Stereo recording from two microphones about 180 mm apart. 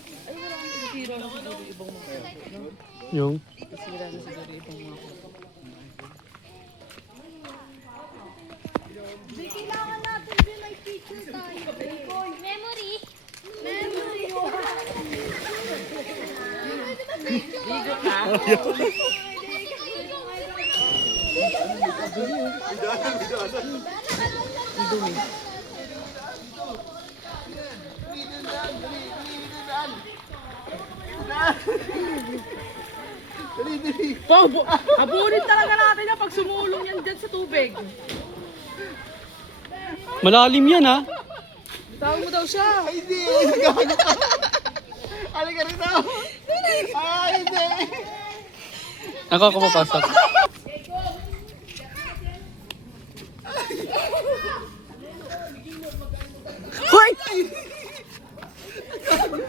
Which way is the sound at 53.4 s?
60° left (ahead or behind).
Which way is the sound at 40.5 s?
5° left (ahead or behind).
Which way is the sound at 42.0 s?
60° left (ahead or behind).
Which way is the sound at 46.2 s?
55° left (ahead or behind).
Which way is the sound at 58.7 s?
60° left (ahead or behind).